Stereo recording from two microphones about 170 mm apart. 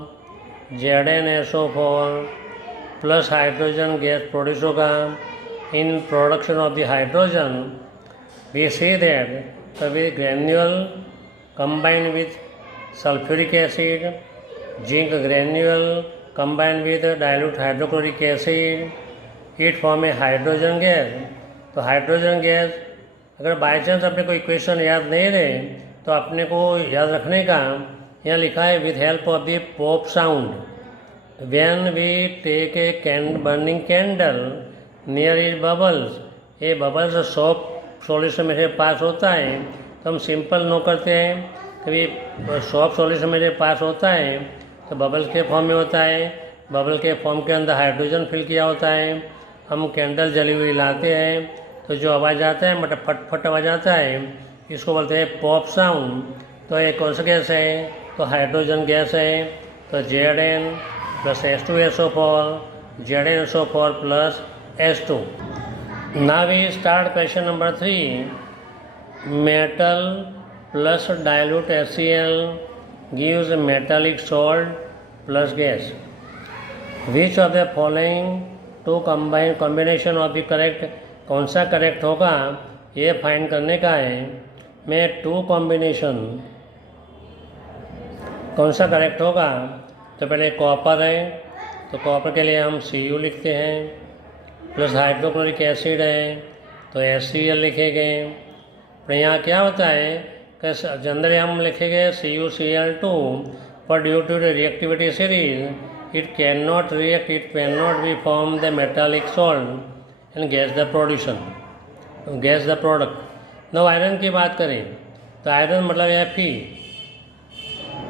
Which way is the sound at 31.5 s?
20° right (ahead or behind).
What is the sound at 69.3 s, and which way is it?
A man's voice, 25° right (ahead or behind).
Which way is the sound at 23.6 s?
20° right (ahead or behind).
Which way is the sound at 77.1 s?
20° right (ahead or behind).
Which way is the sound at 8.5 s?
20° right (ahead or behind).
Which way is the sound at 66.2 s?
20° right (ahead or behind).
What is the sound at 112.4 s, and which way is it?
Speech, 25° right (ahead or behind).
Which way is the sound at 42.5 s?
20° right (ahead or behind).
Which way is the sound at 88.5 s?
25° right (ahead or behind).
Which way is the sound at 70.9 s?
25° right (ahead or behind).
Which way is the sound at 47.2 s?
20° right (ahead or behind).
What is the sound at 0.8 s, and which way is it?
Speech, 20° right (ahead or behind).